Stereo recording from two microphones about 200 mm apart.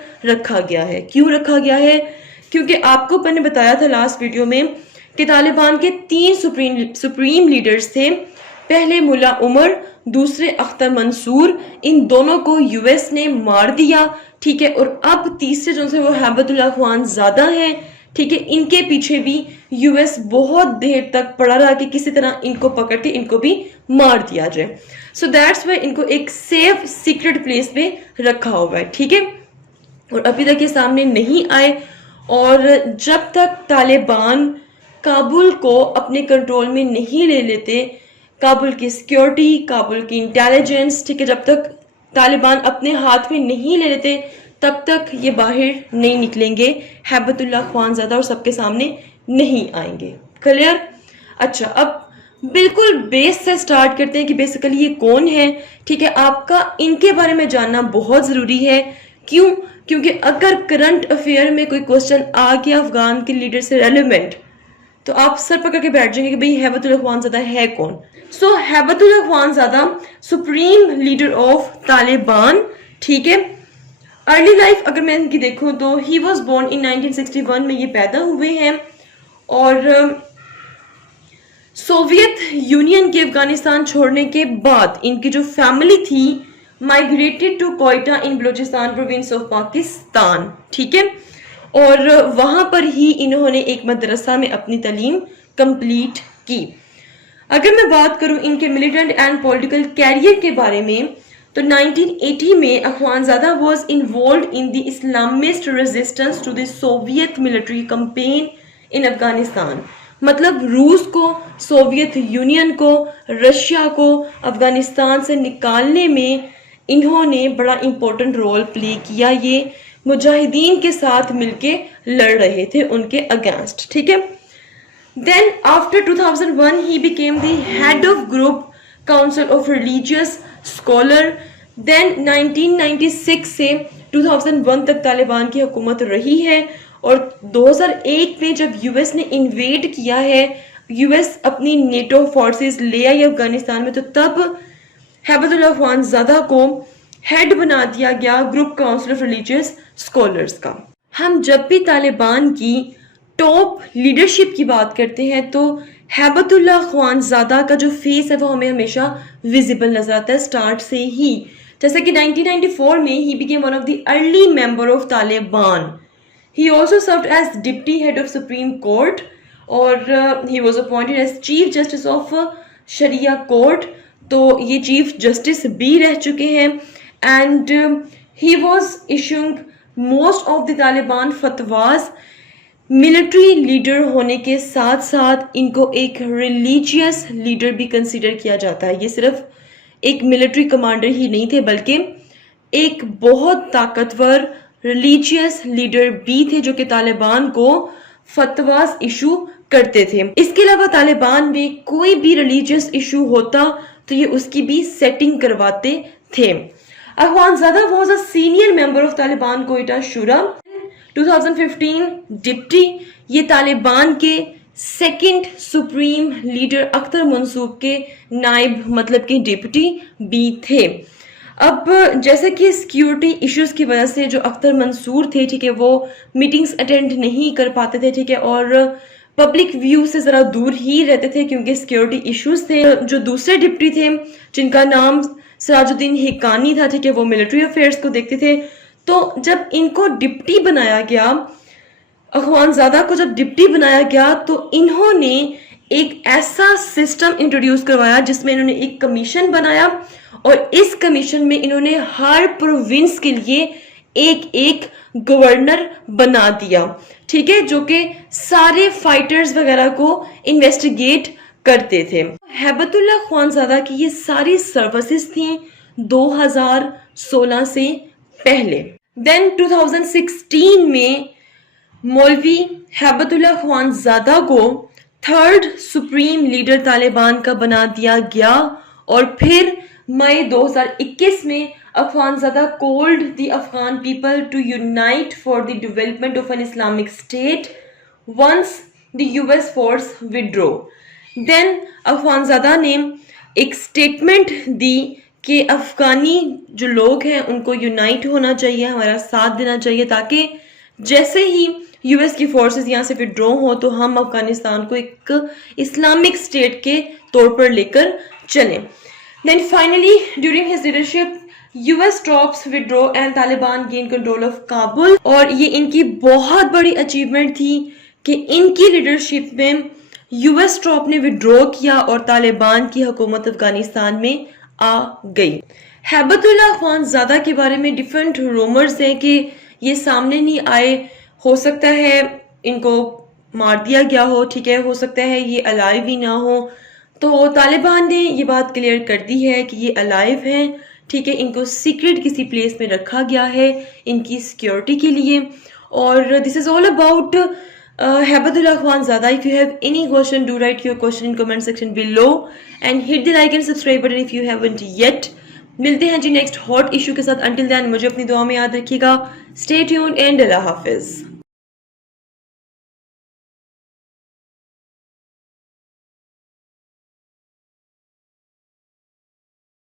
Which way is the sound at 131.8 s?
50° left (ahead or behind).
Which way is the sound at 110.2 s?
50° left (ahead or behind).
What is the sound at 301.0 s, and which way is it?
A woman's voice, 50° left (ahead or behind).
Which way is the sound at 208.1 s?
60° left (ahead or behind).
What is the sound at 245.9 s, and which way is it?
A woman's voice, 65° left (ahead or behind).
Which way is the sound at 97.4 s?
60° left (ahead or behind).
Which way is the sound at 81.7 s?
65° left (ahead or behind).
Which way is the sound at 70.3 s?
60° left (ahead or behind).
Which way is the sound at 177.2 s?
60° left (ahead or behind).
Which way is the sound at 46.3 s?
50° left (ahead or behind).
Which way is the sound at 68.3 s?
60° left (ahead or behind).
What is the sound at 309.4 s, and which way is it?
A woman's voice, 60° left (ahead or behind).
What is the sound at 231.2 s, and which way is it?
A woman's voice, 40° left (ahead or behind).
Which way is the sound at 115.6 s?
40° left (ahead or behind).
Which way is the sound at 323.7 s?
45° left (ahead or behind).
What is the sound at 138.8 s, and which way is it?
A woman's voice, 40° left (ahead or behind).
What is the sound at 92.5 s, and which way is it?
A woman's voice, 50° left (ahead or behind).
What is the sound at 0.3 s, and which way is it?
Speech, 45° left (ahead or behind).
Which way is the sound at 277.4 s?
50° left (ahead or behind).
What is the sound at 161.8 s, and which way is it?
A woman's voice, 60° left (ahead or behind).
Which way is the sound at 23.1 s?
45° left (ahead or behind).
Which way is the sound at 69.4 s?
60° left (ahead or behind).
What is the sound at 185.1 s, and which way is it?
A woman's voice, 45° left (ahead or behind).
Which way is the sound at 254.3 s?
40° left (ahead or behind).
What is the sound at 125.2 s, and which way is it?
A woman's voice, 65° left (ahead or behind).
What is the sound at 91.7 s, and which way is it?
A man's voice, 55° left (ahead or behind).